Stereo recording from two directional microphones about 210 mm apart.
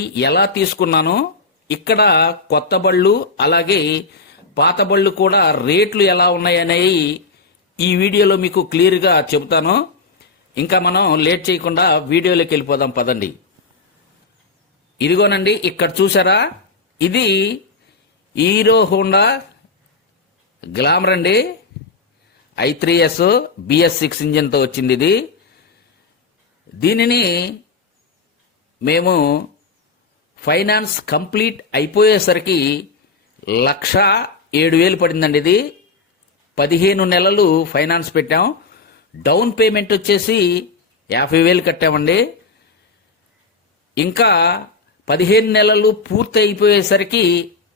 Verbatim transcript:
ఎలా తీసుకున్నానో ఇక్కడ కొత్త బళ్ళు అలాగే పాత బళ్ళు కూడా రేట్లు ఎలా ఉన్నాయనేవి ఈ వీడియోలో మీకు క్లియర్గా చెబుతాను. ఇంకా మనం లేట్ చేయకుండా వీడియోలోకి వెళ్ళిపోదాం పదండి. ఇదిగోనండి, ఇక్కడ చూసారా, ఇది హీరో హోండా గ్లామర్ అండి. I three yes BS six ఇంజిన్తో వచ్చింది ఇది. దీనిని మేము ఫైనాన్స్ కంప్లీట్ అయిపోయేసరికి లక్ష ఏడు వేలు పడిందండి. ఇది పదిహేను నెలలు ఫైనాన్స్ పెట్టాం. డౌన్ పేమెంట్ వచ్చేసి యాభై వేలు కట్టామండి. ఇంకా పదిహేను నెలలు పూర్తి అయిపోయేసరికి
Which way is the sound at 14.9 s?
55° left (ahead or behind).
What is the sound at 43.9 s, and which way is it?
Speech, 50° left (ahead or behind).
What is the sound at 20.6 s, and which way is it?
Speech, 50° left (ahead or behind).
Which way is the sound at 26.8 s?
50° left (ahead or behind).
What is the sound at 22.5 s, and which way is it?
Speech, 50° left (ahead or behind).